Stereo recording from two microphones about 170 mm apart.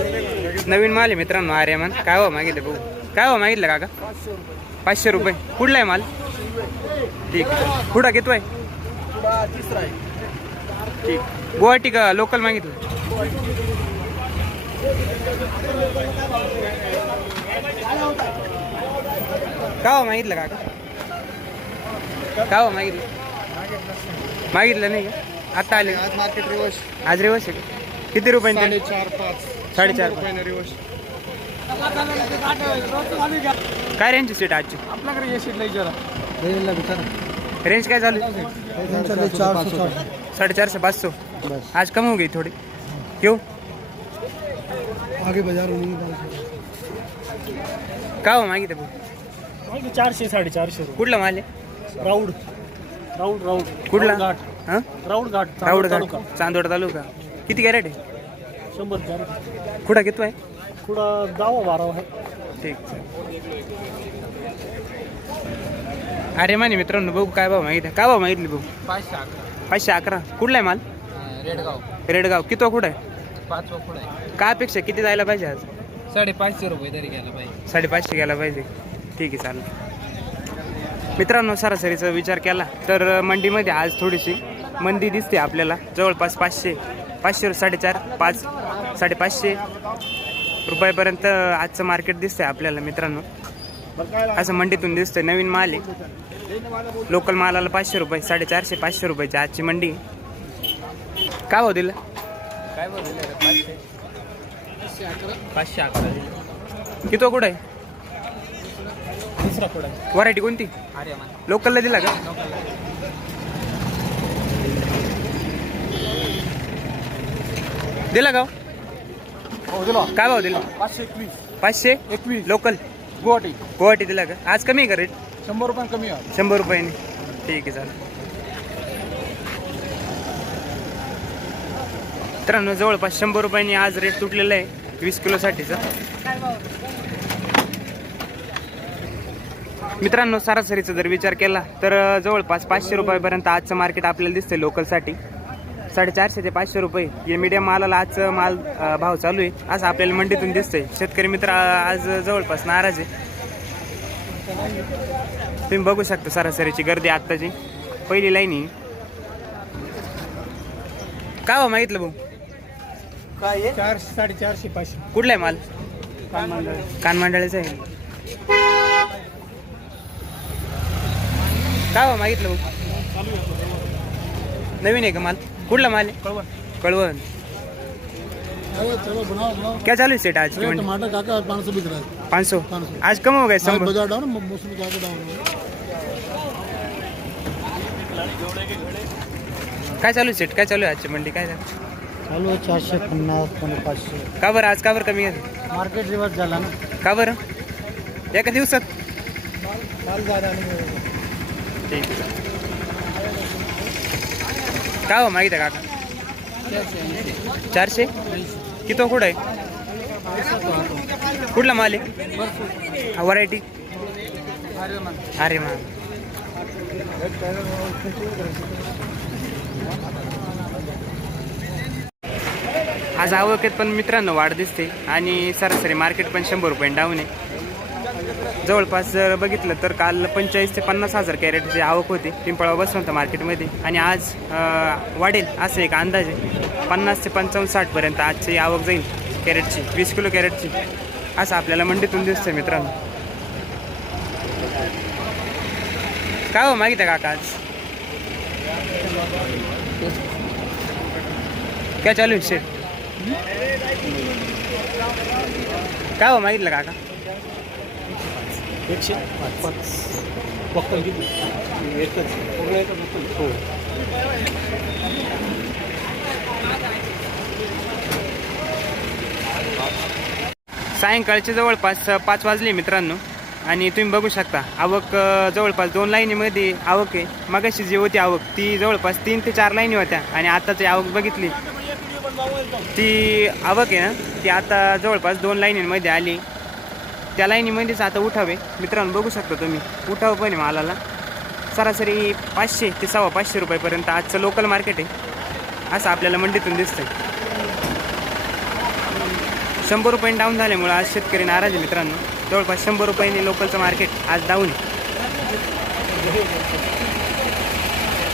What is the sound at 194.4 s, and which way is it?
Speech, 5° right (ahead or behind).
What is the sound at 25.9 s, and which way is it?
Speech, 50° right (ahead or behind).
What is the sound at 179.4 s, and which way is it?
Speech, 15° right (ahead or behind).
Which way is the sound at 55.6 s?
15° right (ahead or behind).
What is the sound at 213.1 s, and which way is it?
Speech, 15° right (ahead or behind).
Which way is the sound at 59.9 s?
10° right (ahead or behind).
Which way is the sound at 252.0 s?
5° right (ahead or behind).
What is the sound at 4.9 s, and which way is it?
Speech, 10° right (ahead or behind).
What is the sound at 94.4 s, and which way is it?
Speech, 10° right (ahead or behind).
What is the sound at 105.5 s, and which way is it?
Speech, 65° left (ahead or behind).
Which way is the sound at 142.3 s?
10° right (ahead or behind).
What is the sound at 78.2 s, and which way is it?
Speech, 10° right (ahead or behind).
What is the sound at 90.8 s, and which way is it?
Speech, 10° right (ahead or behind).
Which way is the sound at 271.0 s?
5° right (ahead or behind).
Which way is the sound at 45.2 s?
70° right (ahead or behind).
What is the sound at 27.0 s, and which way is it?
A man's voice, 20° right (ahead or behind).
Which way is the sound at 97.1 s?
15° right (ahead or behind).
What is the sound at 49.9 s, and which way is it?
Speech, 45° right (ahead or behind).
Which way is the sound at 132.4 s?
5° right (ahead or behind).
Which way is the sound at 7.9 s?
15° right (ahead or behind).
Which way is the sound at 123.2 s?
10° left (ahead or behind).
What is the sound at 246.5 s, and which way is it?
Speech, 5° right (ahead or behind).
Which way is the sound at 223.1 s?
10° right (ahead or behind).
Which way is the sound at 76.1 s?
35° right (ahead or behind).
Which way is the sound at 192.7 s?
50° left (ahead or behind).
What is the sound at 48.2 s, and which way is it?
Speech, 5° right (ahead or behind).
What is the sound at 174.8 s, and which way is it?
Speech, 5° right (ahead or behind).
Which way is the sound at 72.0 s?
Centre (ahead or behind).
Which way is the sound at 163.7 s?
30° left (ahead or behind).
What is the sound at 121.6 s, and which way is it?
Speech, 15° right (ahead or behind).